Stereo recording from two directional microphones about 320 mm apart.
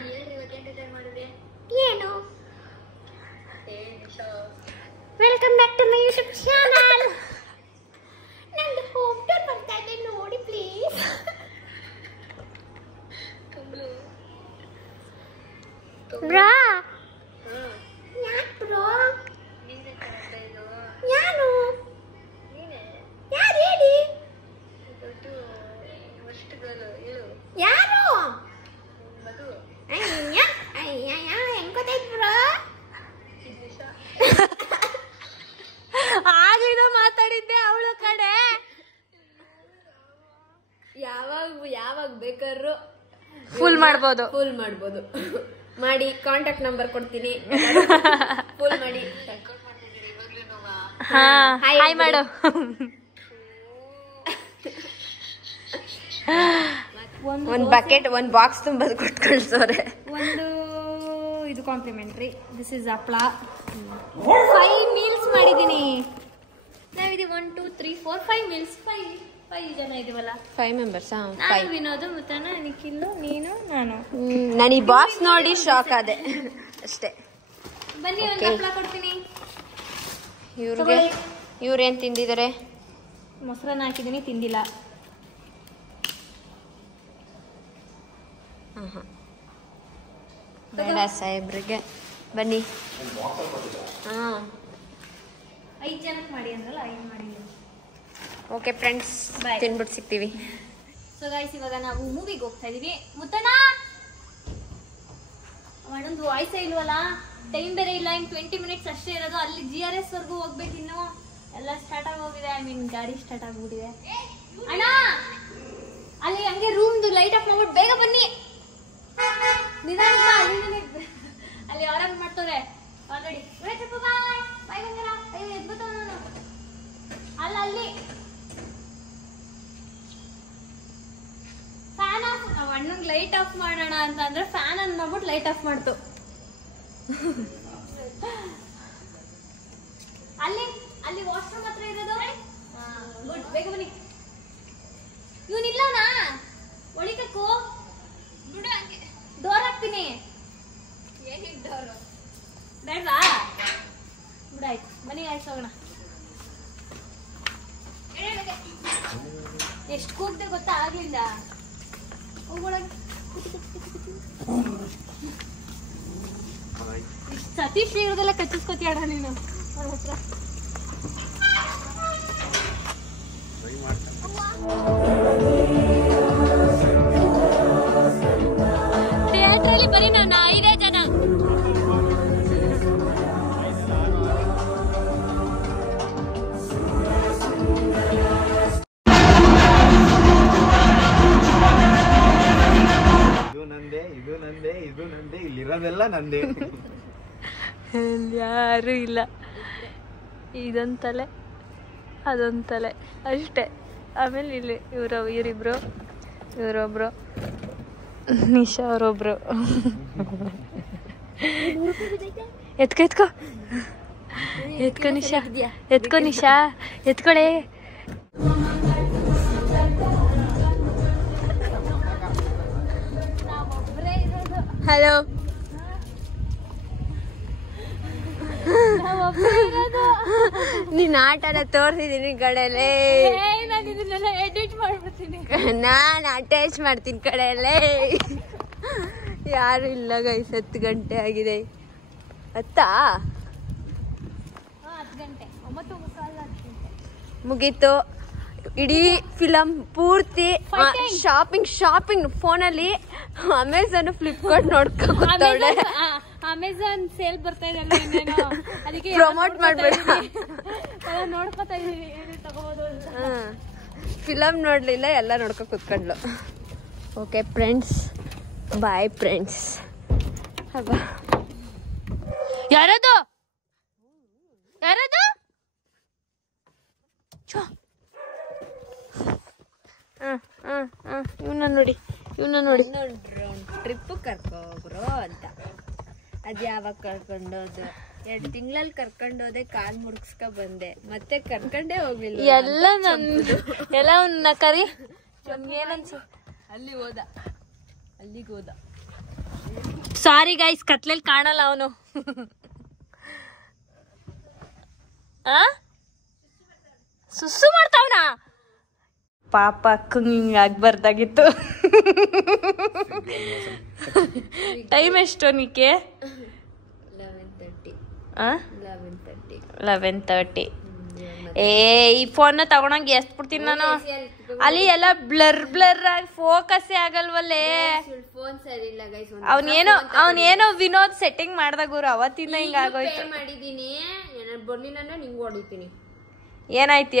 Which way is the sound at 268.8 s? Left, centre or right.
Centre.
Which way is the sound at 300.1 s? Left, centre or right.
Centre.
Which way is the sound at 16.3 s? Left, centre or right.
Centre.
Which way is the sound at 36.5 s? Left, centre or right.
Right.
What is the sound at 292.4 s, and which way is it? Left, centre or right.
A woman's voice, centre.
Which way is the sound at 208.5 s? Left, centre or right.
Centre.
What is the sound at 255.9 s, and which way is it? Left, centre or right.
A woman's voice, centre.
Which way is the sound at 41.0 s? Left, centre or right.
Centre.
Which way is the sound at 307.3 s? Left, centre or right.
Centre.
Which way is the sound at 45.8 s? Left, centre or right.
Centre.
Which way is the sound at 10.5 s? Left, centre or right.
Centre.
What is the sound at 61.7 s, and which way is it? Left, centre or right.
A woman's voice, centre.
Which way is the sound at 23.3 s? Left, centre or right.
Centre.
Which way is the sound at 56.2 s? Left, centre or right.
Centre.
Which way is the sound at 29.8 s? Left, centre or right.
Centre.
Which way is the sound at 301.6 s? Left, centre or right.
Centre.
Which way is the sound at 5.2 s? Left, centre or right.
Right.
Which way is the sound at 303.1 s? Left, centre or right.
Centre.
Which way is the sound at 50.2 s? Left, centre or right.
Centre.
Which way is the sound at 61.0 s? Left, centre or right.
Centre.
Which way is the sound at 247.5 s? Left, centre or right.
Centre.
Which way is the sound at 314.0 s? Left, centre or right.
Centre.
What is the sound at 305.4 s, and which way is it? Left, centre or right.
A woman's voice, centre.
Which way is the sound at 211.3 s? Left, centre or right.
Centre.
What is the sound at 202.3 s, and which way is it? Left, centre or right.
A woman's voice, centre.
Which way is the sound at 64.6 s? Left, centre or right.
Centre.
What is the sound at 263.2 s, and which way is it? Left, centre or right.
A woman's voice, centre.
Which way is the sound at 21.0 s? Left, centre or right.
Centre.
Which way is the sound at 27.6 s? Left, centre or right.
Centre.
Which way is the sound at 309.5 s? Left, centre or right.
Centre.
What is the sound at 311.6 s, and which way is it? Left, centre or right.
Laughter, centre.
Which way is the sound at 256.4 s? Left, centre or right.
Centre.